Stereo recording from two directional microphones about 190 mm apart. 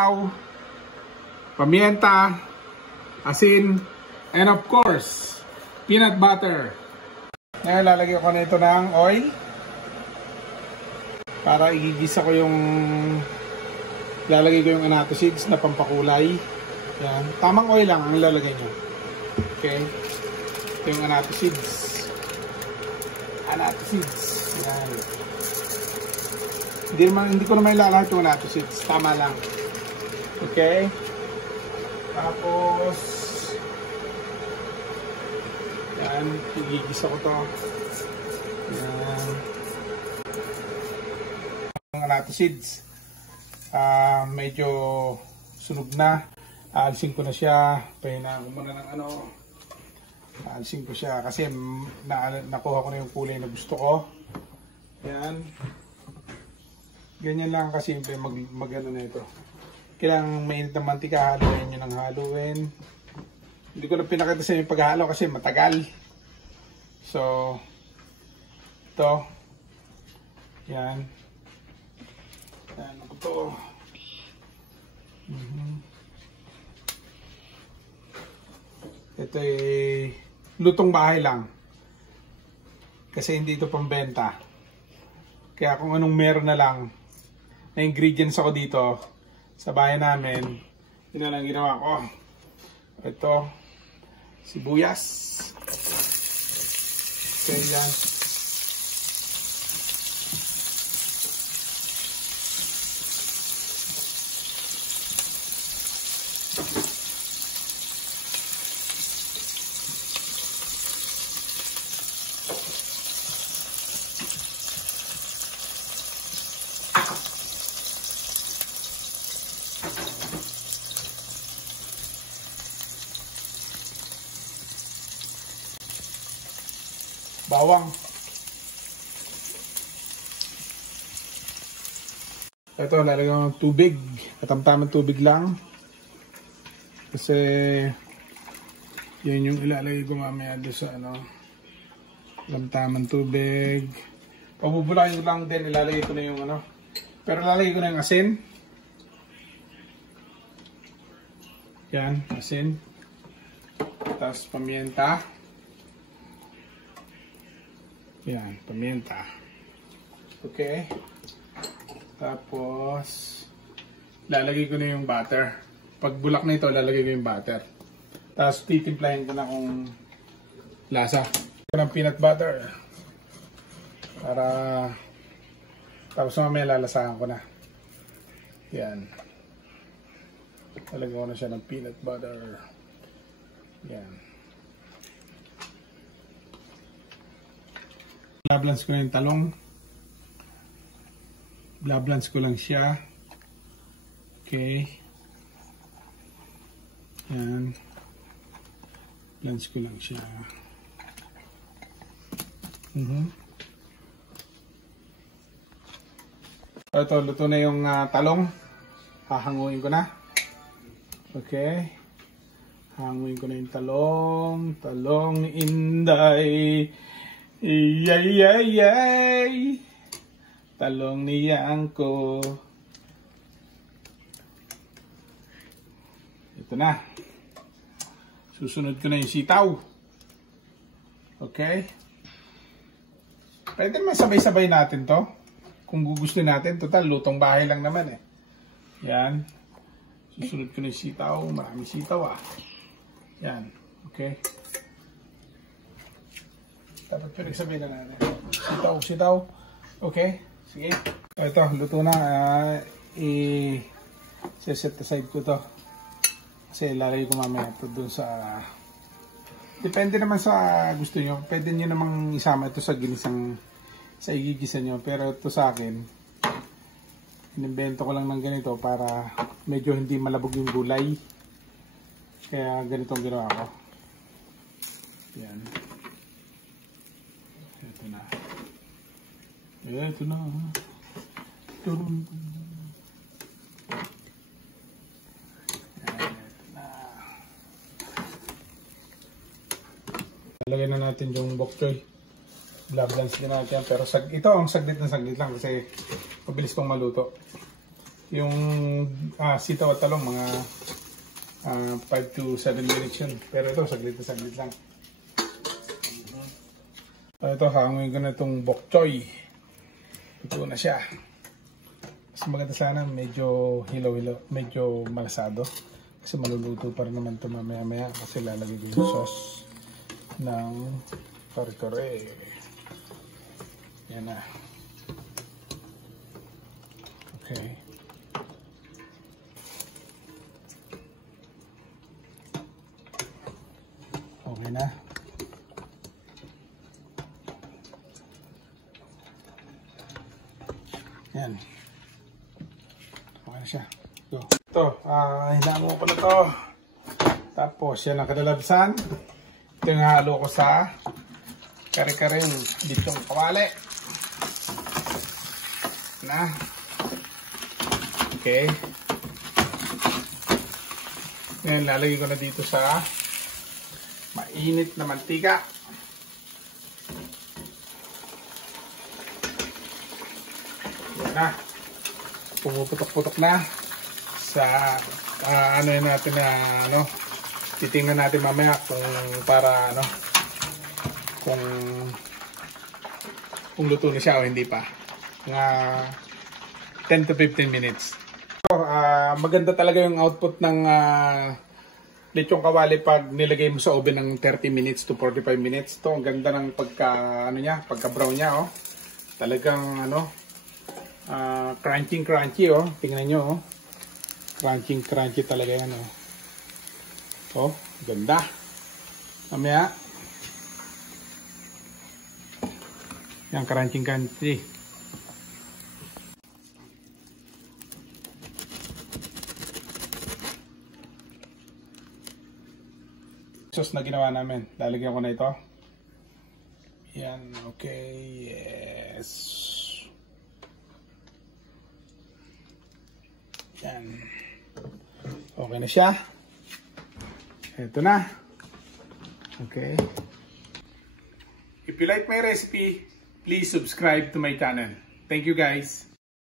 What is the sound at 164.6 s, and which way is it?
A man's voice, 50° right (ahead or behind).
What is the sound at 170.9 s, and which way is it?
Speech, 55° right (ahead or behind).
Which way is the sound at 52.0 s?
35° right (ahead or behind).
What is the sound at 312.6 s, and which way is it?
Speech, 50° right (ahead or behind).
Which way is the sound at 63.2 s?
10° left (ahead or behind).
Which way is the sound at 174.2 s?
35° right (ahead or behind).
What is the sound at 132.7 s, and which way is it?
Speech, 50° right (ahead or behind).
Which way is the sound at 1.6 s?
Centre (ahead or behind).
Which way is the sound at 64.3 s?
35° right (ahead or behind).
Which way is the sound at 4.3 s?
30° left (ahead or behind).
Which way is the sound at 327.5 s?
30° right (ahead or behind).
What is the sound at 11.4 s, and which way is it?
A man's voice, 45° right (ahead or behind).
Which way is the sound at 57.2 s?
35° right (ahead or behind).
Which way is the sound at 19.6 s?
50° right (ahead or behind).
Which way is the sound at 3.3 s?
15° left (ahead or behind).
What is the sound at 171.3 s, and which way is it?
Speech, 45° right (ahead or behind).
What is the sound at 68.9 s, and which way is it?
Speech, 40° right (ahead or behind).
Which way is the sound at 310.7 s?
55° right (ahead or behind).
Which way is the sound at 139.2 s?
45° right (ahead or behind).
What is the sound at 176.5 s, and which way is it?
A man's voice, 50° right (ahead or behind).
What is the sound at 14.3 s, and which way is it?
A man's voice, 45° right (ahead or behind).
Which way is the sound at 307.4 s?
45° right (ahead or behind).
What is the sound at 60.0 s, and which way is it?
Music, 35° right (ahead or behind).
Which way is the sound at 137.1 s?
45° right (ahead or behind).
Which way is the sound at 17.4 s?
35° right (ahead or behind).